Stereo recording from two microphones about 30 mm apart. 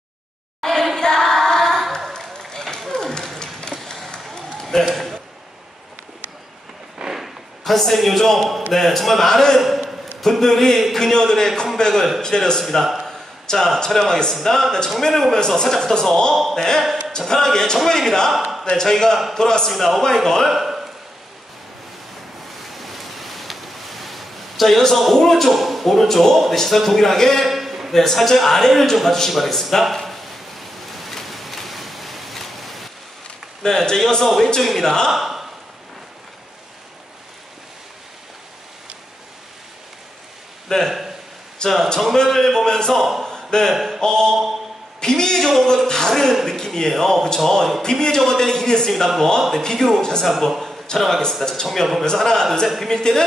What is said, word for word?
네. 컨셉 요정, 네, 정말 많은 분들이 그녀들의 컴백을 기다렸습니다. 자, 촬영하겠습니다. 네, 정면을 보면서 살짝 붙어서, 네, 자, 편하게 정면입니다. 네, 저희가 돌아왔습니다. 오마이걸. 자, 이어서 오른쪽, 오른쪽, 네, 시선 동일하게, 네, 살짝 아래를 좀 봐주시기 바라겠습니다. 네, 자, 이어서 왼쪽입니다. 네, 자, 정면을 보면서, 네, 어, 비밀의 정원과 좀 다른 느낌이에요. 그쵸? 비밀의 정원 때는 이랬습니다. 한번, 네, 비교 자세 한번 촬영하겠습니다. 자, 정면 보면서 하나, 둘, 셋, 비밀 때는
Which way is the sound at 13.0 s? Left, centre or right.
Centre.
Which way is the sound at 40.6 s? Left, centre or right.
Centre.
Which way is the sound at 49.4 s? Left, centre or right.
Centre.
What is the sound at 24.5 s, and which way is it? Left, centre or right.
A man's voice, centre.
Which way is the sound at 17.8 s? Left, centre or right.
Centre.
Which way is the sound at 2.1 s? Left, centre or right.
Centre.